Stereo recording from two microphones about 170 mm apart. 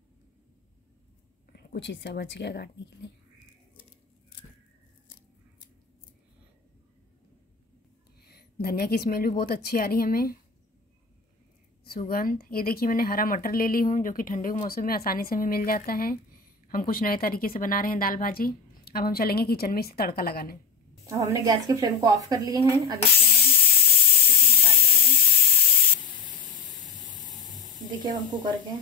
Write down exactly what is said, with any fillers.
कुछ हिस्सा बच गया काटने के लिए। धनिया की स्मेल भी बहुत अच्छी आ रही है हमें, सुगंध। ये देखिए मैंने हरा मटर ले ली हूँ, जो कि ठंडे के मौसम में आसानी से हमें मिल जाता है। हम कुछ नए तरीके से बना रहे हैं दाल भाजी। अब हम चलेंगे किचन में इसे तड़का लगाने। अब हमने गैस के फ्लेम को ऑफ कर लिए हैं। अब इससे हम सीटी निकाल लेंगे। देखिए अब हम कुकर के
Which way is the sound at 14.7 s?
60° left (ahead or behind).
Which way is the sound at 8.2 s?
70° left (ahead or behind).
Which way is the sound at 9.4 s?
65° left (ahead or behind).